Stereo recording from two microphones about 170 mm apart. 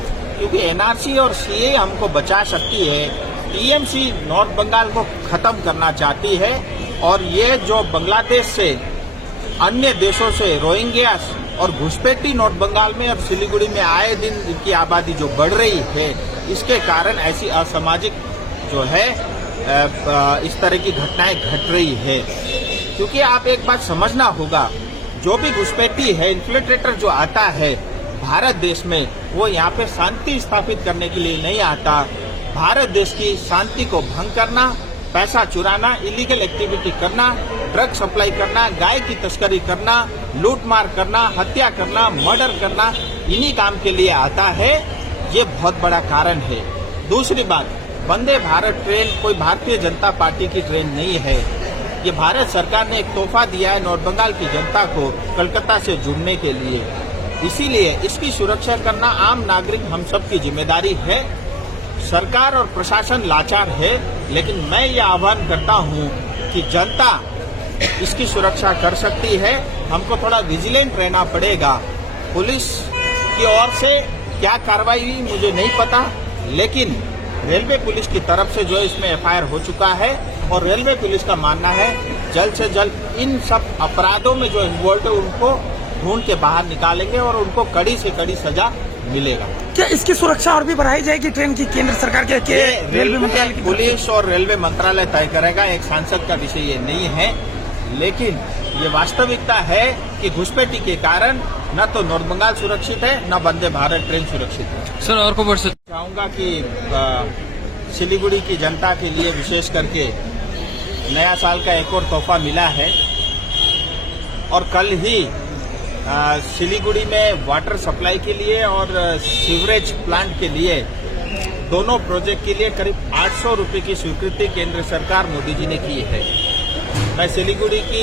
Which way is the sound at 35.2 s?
35° right (ahead or behind).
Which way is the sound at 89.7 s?
5° left (ahead or behind).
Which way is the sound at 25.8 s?
40° right (ahead or behind).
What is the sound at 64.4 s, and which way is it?
Speech, 40° right (ahead or behind).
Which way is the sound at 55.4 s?
40° right (ahead or behind).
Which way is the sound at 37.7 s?
30° right (ahead or behind).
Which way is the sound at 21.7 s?
40° right (ahead or behind).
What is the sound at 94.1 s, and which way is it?
Speech, 30° right (ahead or behind).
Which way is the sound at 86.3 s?
35° right (ahead or behind).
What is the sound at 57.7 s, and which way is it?
Speech, 35° right (ahead or behind).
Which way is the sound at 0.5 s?
35° right (ahead or behind).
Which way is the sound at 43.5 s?
35° right (ahead or behind).